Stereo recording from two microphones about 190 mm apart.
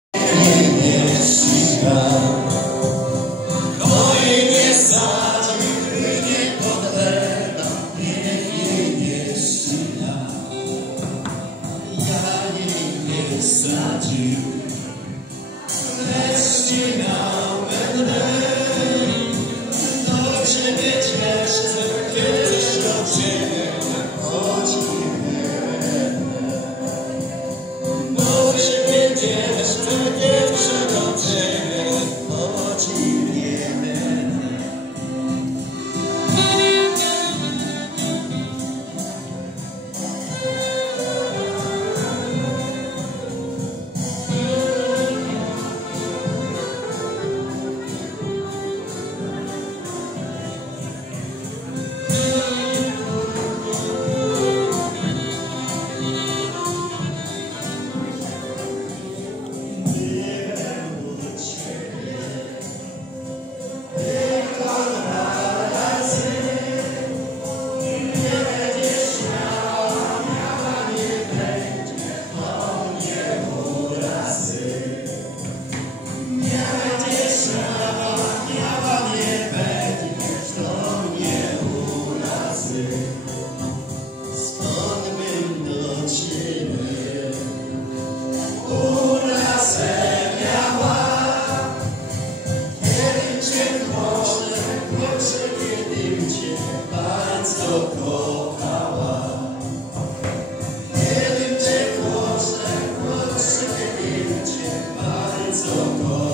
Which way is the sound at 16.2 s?
65° right (ahead or behind).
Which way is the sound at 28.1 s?
30° right (ahead or behind).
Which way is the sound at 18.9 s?
70° right (ahead or behind).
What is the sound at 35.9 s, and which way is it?
Music, 65° right (ahead or behind).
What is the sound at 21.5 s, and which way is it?
Music, 70° right (ahead or behind).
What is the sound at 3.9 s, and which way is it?
Music, 30° right (ahead or behind).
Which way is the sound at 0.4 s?
25° right (ahead or behind).